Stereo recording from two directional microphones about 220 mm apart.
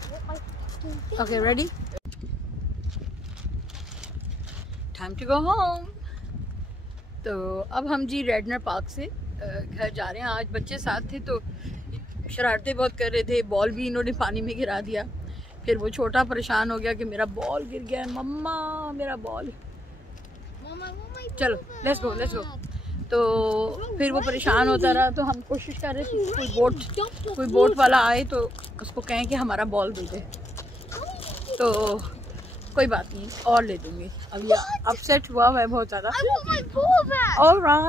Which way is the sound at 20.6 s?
50° left (ahead or behind).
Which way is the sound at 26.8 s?
25° left (ahead or behind).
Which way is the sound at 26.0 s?
35° left (ahead or behind).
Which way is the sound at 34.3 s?
15° right (ahead or behind).